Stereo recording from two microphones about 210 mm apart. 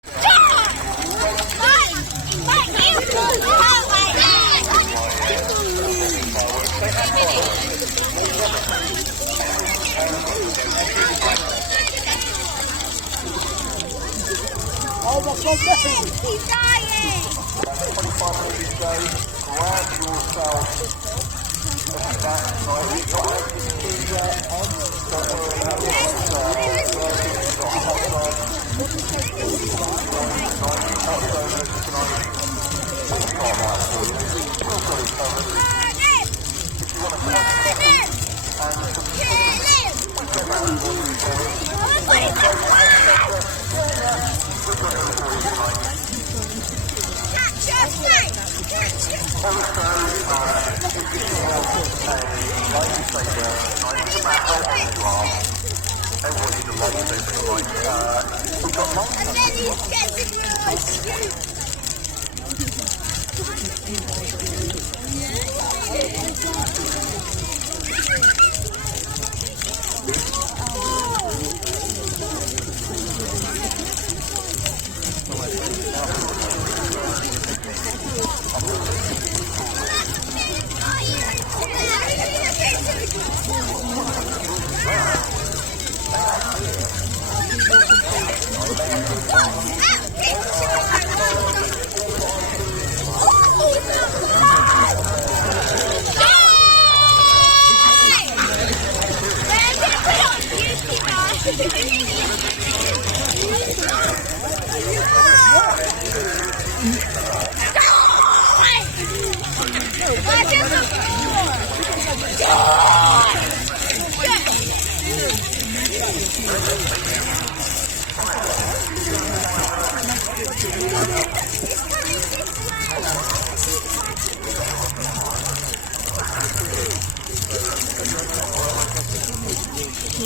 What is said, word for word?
Oh my God, he's dying! twenty-five minutes day, grab yourself that night. We've got everything to do that. Don't worry, no one's got a hot dog.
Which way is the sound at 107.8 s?
45° left (ahead or behind).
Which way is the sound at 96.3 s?
40° left (ahead or behind).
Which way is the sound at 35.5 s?
45° left (ahead or behind).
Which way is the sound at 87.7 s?
45° left (ahead or behind).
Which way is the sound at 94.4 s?
35° left (ahead or behind).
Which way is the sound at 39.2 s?
45° left (ahead or behind).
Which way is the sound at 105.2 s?
40° left (ahead or behind).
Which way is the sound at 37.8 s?
45° left (ahead or behind).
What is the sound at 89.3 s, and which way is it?
Children playing, 45° left (ahead or behind).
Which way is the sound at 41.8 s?
40° left (ahead or behind).